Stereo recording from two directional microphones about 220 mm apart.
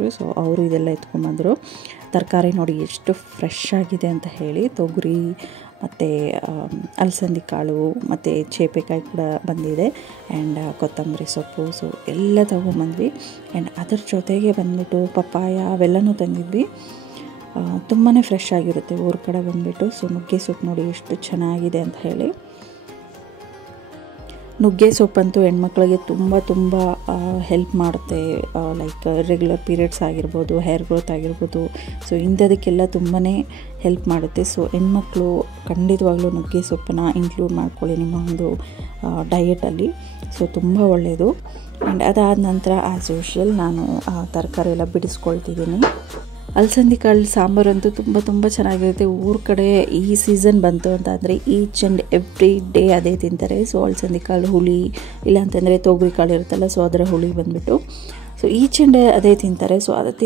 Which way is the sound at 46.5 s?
35° right (ahead or behind).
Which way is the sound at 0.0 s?
30° right (ahead or behind).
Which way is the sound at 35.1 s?
Centre (ahead or behind).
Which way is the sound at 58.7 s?
30° right (ahead or behind).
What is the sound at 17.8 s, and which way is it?
Speech, 25° right (ahead or behind).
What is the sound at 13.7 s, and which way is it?
Speech, 30° right (ahead or behind).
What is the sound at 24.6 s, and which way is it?
Speech, 35° right (ahead or behind).